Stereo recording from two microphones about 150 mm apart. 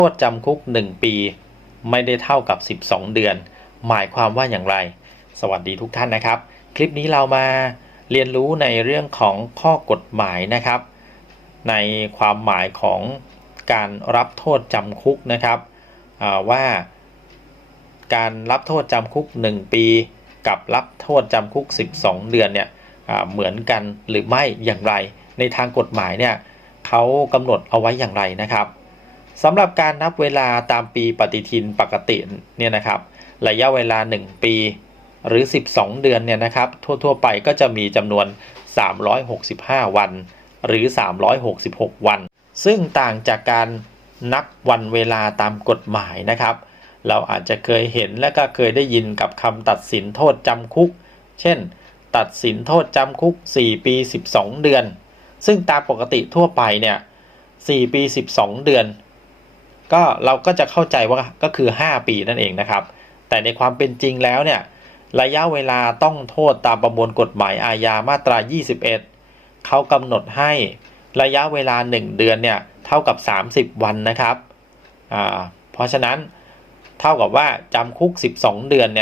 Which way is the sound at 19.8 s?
15° left (ahead or behind).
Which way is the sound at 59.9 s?
10° left (ahead or behind).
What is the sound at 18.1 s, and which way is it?
Speech, 15° left (ahead or behind).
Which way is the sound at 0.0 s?
10° left (ahead or behind).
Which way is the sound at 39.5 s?
10° left (ahead or behind).